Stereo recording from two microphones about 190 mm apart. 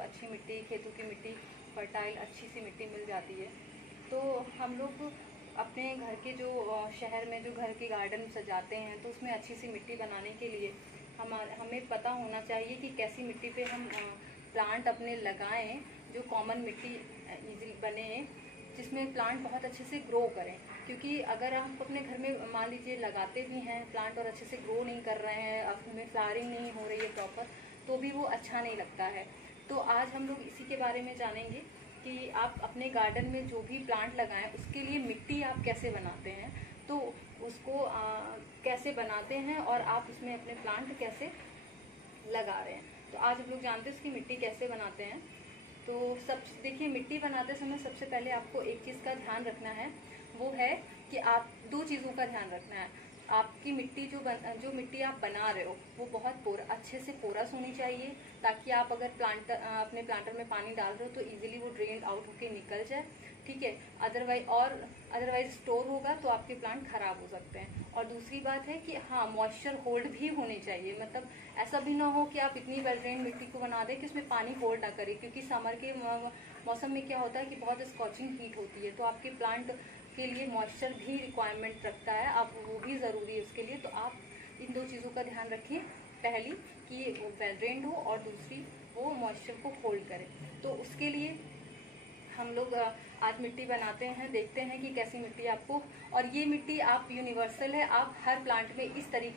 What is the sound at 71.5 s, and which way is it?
A woman's voice, 40° right (ahead or behind).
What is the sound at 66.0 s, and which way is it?
A woman's voice, 45° right (ahead or behind).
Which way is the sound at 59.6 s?
50° right (ahead or behind).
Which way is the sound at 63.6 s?
50° right (ahead or behind).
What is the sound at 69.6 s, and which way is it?
A woman's voice, 45° right (ahead or behind).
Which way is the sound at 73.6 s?
45° right (ahead or behind).